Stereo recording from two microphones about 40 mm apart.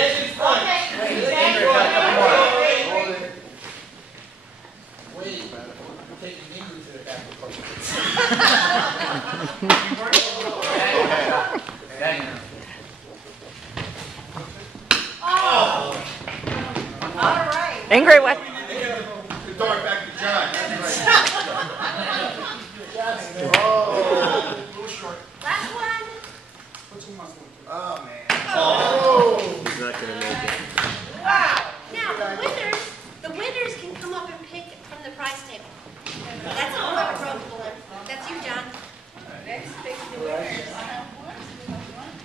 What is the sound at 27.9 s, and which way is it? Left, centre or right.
Slam, centre.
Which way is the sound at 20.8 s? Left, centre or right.
Right.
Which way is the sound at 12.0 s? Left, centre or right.
Left.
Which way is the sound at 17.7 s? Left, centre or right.
Centre.